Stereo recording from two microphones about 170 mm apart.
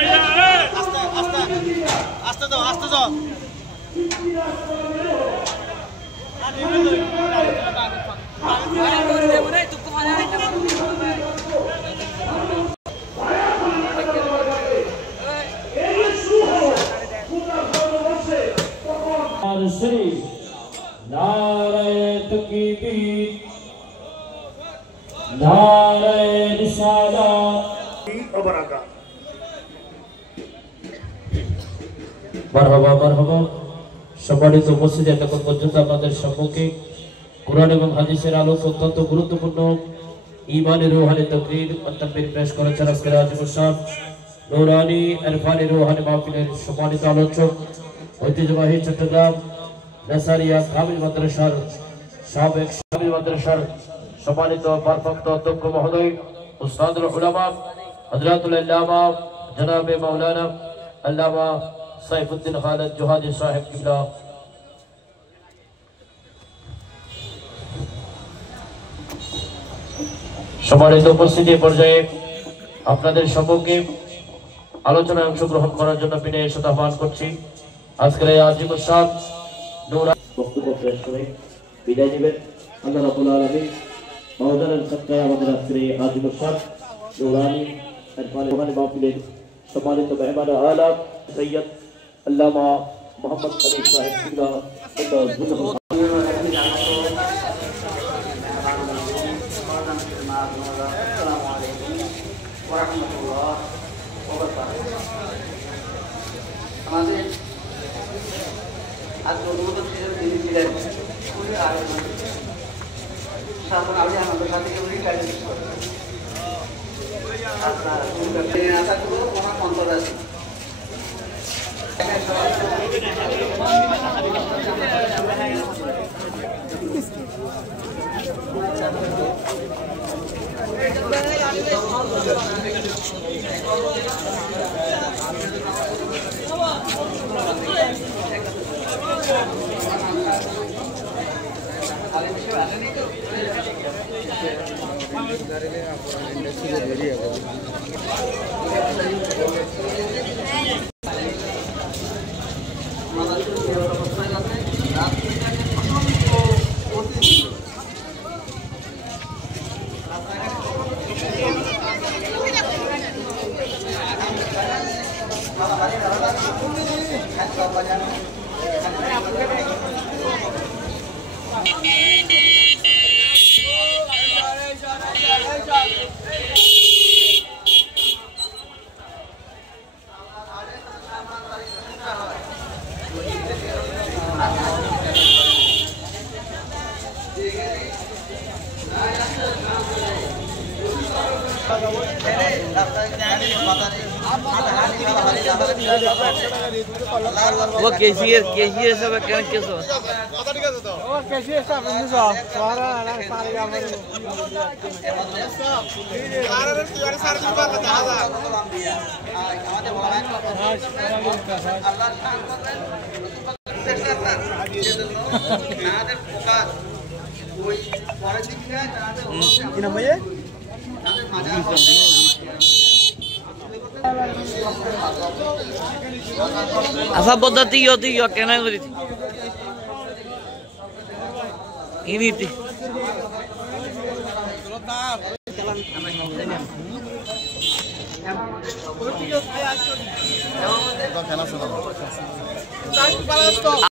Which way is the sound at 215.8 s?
90° left.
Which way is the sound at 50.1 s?
50° left (ahead or behind).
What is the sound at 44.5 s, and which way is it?
Mantra, 90° left.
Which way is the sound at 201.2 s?
10° right (ahead or behind).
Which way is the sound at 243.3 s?
20° left (ahead or behind).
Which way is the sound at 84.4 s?
15° left (ahead or behind).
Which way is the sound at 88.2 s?
15° left (ahead or behind).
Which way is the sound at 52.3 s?
70° left (ahead or behind).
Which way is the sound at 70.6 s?
20° left (ahead or behind).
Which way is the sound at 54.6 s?
15° left (ahead or behind).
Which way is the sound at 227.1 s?
5° left (ahead or behind).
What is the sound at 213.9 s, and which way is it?
Chatter, 90° left.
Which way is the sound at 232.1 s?
Centre (ahead or behind).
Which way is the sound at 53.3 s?
45° left (ahead or behind).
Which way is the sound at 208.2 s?
60° left (ahead or behind).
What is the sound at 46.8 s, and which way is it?
A man's voice, 55° left (ahead or behind).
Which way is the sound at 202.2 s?
25° right (ahead or behind).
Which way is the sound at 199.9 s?
20° left (ahead or behind).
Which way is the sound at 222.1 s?
85° left.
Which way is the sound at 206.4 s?
20° left (ahead or behind).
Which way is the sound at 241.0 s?
15° left (ahead or behind).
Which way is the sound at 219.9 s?
5° right (ahead or behind).